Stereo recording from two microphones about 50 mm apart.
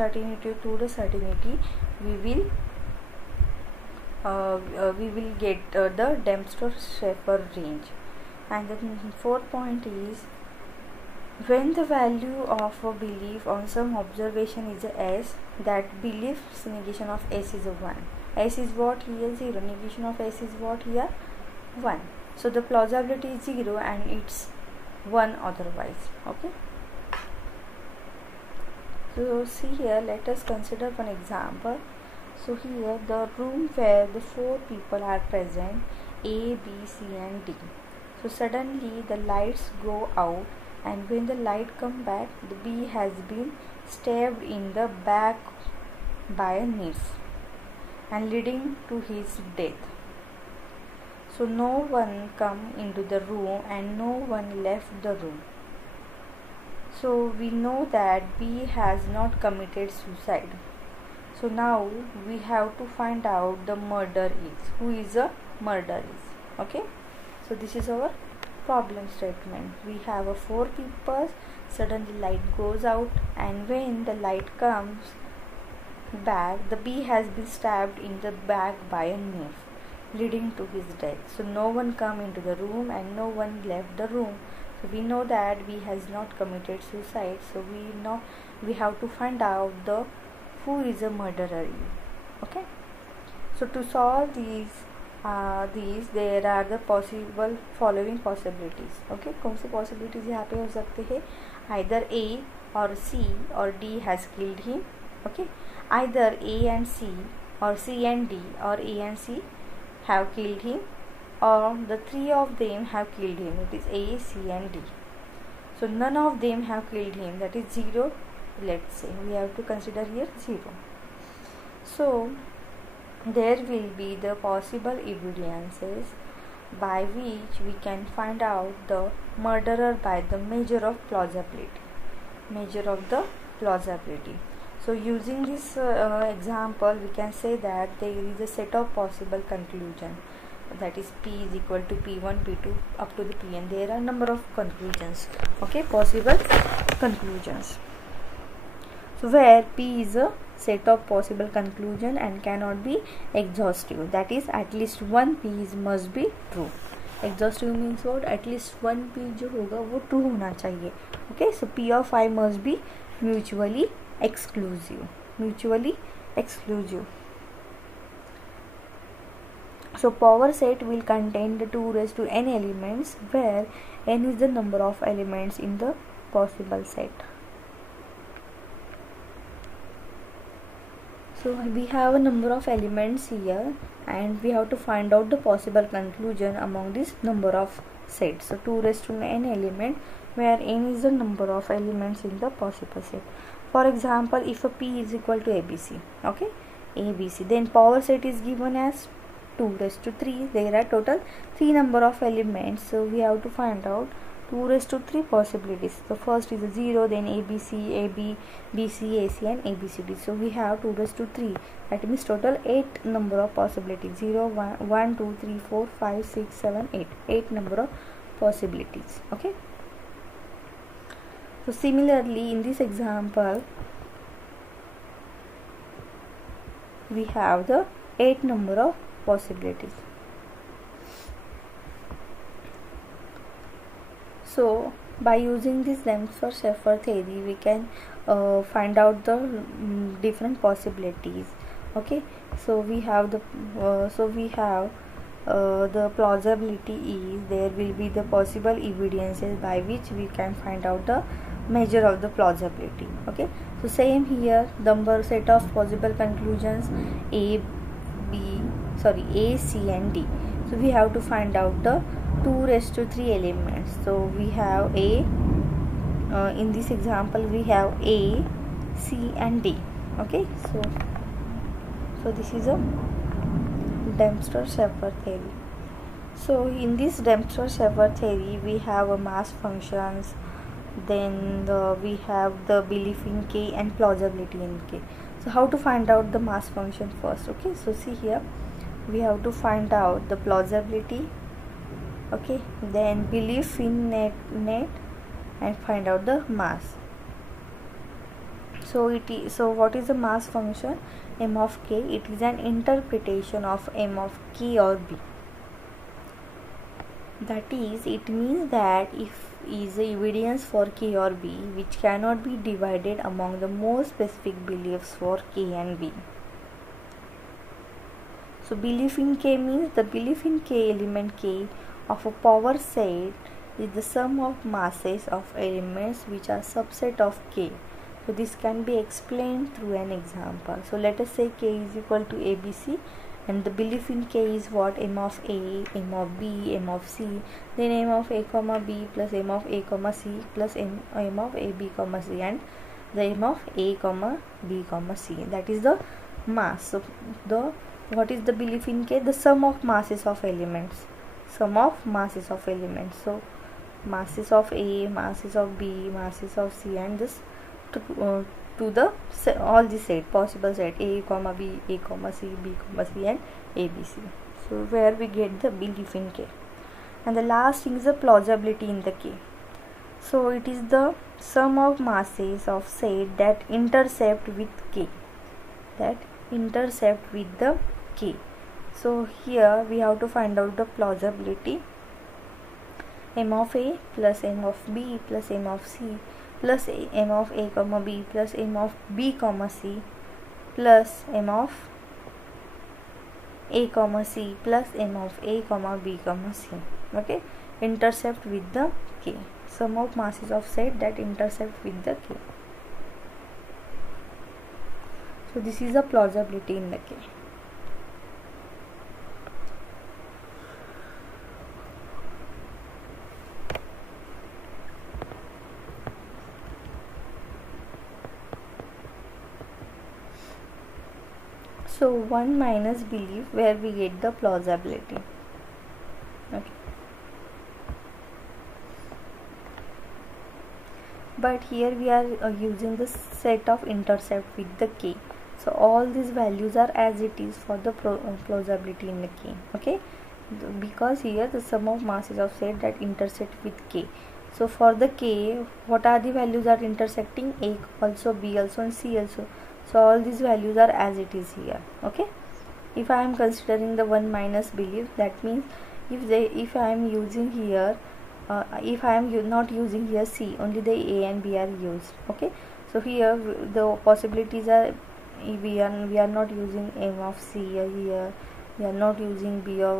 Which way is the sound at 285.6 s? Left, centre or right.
Centre.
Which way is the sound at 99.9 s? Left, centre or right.
Centre.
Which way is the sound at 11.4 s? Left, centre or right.
Centre.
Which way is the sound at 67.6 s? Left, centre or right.
Centre.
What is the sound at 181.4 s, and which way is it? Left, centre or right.
A woman's voice, centre.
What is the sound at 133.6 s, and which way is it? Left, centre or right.
A woman's voice, left.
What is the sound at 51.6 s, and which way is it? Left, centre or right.
A woman's voice, centre.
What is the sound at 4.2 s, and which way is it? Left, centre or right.
A woman's voice, centre.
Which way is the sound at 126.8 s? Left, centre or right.
Centre.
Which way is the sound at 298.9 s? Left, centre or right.
Centre.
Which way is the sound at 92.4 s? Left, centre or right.
Centre.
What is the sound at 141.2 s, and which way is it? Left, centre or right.
A woman's voice, centre.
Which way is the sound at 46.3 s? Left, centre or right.
Centre.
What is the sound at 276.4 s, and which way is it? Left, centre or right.
A woman's voice, centre.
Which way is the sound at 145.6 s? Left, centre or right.
Centre.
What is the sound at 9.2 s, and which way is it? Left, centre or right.
Speech, left.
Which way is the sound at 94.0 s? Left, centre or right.
Centre.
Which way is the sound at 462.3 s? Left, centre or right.
Left.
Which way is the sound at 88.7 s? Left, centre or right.
Centre.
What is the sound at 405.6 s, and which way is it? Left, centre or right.
A woman's voice, centre.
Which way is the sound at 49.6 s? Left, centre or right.
Centre.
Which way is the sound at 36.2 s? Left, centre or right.
Centre.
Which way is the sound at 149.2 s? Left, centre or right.
Centre.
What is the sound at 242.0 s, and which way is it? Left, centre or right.
A woman's voice, right.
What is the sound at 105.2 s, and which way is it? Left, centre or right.
Chicken, right.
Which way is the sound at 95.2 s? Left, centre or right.
Centre.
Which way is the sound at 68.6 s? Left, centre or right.
Centre.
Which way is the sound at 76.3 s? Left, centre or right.
Centre.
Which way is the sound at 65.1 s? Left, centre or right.
Centre.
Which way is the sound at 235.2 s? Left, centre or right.
Centre.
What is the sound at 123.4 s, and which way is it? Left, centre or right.
A woman's voice, centre.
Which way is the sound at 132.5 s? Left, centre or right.
Centre.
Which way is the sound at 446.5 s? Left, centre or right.
Centre.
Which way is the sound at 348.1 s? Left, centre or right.
Centre.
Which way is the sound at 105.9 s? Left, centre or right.
Centre.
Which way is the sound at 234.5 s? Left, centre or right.
Centre.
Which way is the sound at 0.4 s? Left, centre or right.
Centre.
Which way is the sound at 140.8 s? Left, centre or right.
Centre.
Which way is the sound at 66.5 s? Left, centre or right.
Centre.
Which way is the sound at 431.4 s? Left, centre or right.
Centre.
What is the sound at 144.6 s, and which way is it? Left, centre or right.
Speech, left.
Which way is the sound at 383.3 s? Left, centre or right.
Centre.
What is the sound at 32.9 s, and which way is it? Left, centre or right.
A woman's voice, centre.